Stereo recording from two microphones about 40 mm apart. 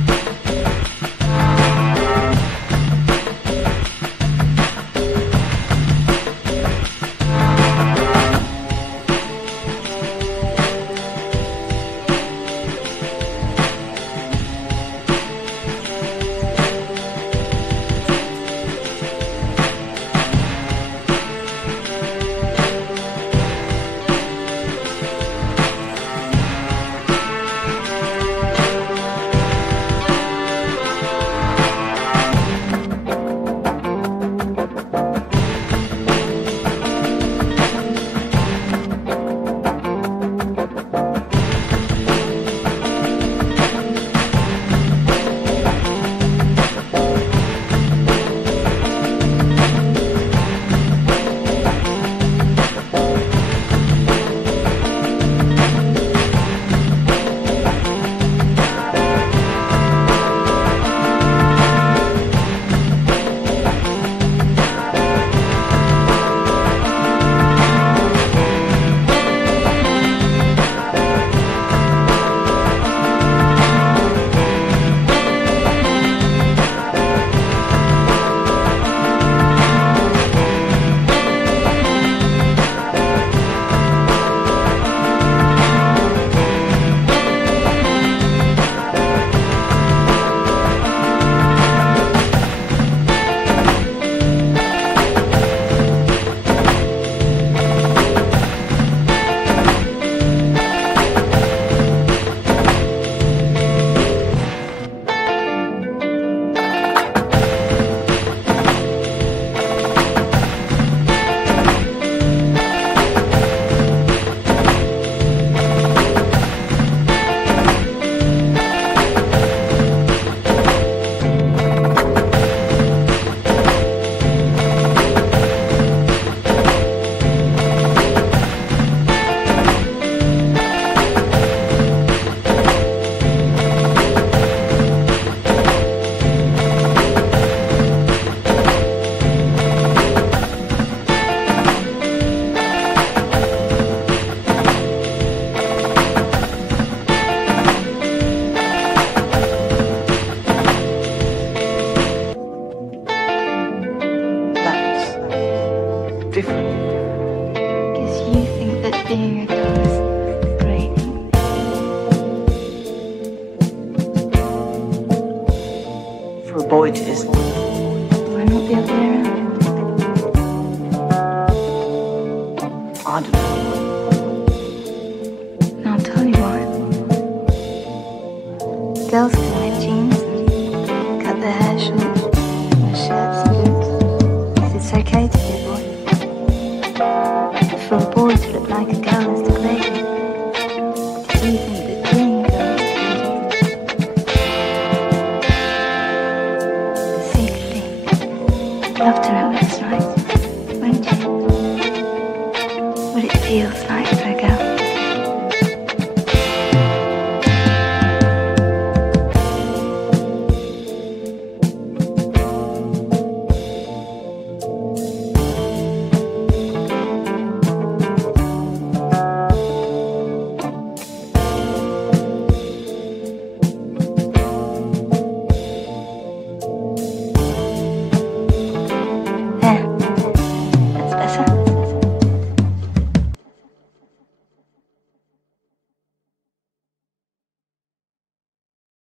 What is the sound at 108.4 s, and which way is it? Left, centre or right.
Music, left.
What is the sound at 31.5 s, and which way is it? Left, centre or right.
Music, left.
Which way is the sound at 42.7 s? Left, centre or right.
Left.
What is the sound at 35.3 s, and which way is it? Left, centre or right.
Music, left.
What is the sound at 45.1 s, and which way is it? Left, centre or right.
Music, left.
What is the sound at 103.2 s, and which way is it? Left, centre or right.
Music, left.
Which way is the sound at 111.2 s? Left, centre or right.
Left.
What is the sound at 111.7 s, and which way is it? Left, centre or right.
Music, left.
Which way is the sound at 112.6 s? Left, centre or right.
Left.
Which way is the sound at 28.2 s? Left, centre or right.
Left.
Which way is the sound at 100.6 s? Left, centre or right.
Left.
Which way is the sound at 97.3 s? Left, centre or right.
Left.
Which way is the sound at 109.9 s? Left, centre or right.
Left.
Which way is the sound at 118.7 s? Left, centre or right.
Left.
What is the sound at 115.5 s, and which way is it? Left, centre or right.
Music, left.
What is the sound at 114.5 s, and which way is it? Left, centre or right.
Music, left.